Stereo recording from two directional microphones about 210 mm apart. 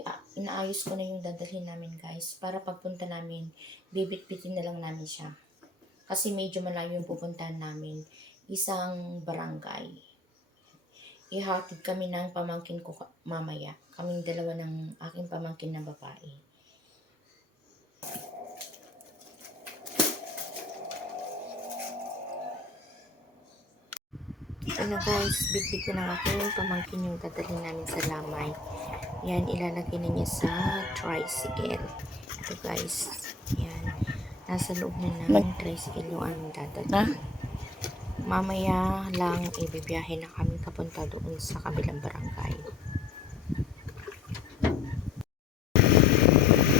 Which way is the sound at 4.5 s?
20° right (ahead or behind).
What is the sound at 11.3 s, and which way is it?
Speech, 20° right (ahead or behind).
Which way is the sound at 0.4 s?
20° right (ahead or behind).